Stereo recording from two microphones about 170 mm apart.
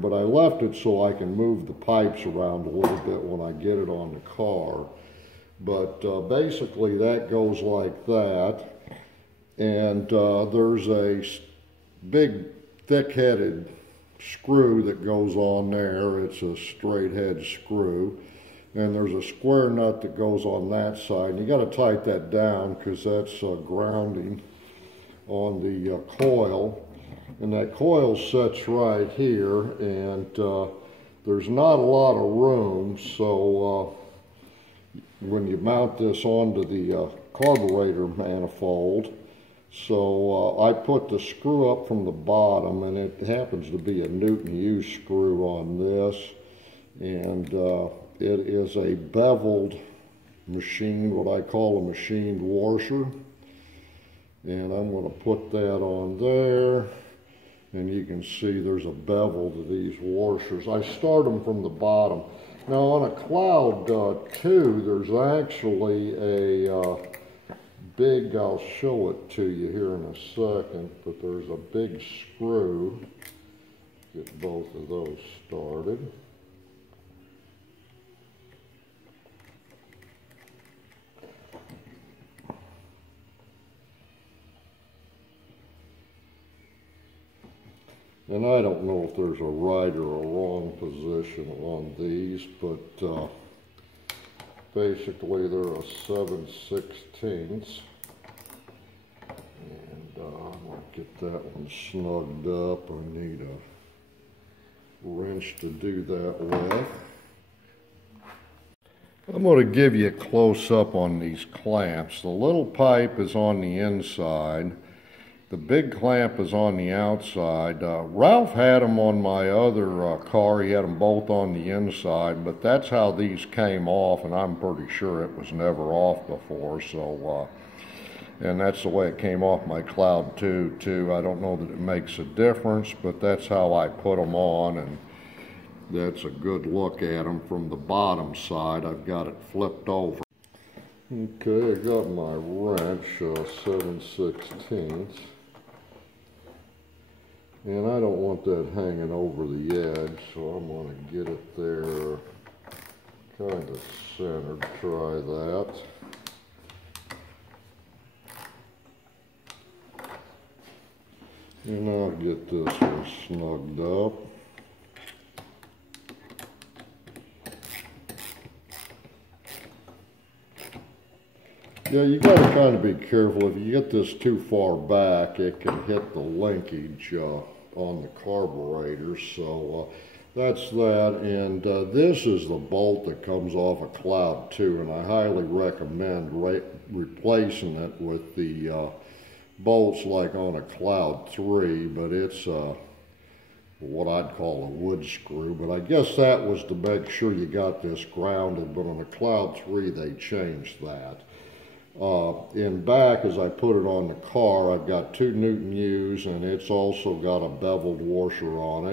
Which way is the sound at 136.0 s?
Centre (ahead or behind).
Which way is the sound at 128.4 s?
5° right (ahead or behind).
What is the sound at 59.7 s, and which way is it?
Speech, 35° right (ahead or behind).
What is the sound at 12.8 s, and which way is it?
Speech, 50° right (ahead or behind).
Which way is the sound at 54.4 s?
50° right (ahead or behind).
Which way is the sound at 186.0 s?
50° right (ahead or behind).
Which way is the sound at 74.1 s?
30° right (ahead or behind).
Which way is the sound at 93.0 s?
40° right (ahead or behind).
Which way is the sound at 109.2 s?
Centre (ahead or behind).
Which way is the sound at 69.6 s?
35° right (ahead or behind).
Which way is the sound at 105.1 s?
50° right (ahead or behind).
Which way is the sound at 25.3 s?
45° right (ahead or behind).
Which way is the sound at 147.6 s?
30° right (ahead or behind).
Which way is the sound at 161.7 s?
50° right (ahead or behind).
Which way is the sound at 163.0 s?
45° right (ahead or behind).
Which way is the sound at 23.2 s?
50° right (ahead or behind).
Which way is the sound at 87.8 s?
40° right (ahead or behind).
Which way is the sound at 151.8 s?
5° right (ahead or behind).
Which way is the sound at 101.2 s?
40° right (ahead or behind).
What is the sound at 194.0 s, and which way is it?
Speech, 50° right (ahead or behind).